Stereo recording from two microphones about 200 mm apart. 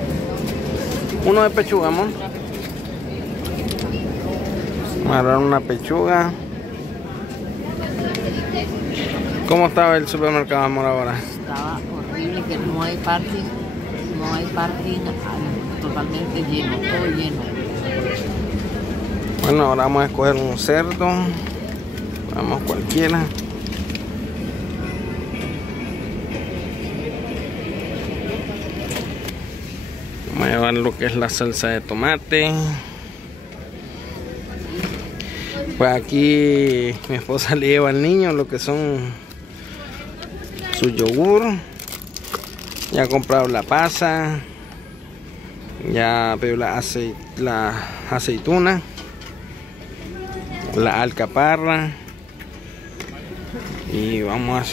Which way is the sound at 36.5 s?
Centre (ahead or behind).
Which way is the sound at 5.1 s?
Centre (ahead or behind).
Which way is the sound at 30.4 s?
5° left (ahead or behind).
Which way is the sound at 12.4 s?
25° right (ahead or behind).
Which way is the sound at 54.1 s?
Centre (ahead or behind).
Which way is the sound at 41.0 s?
Centre (ahead or behind).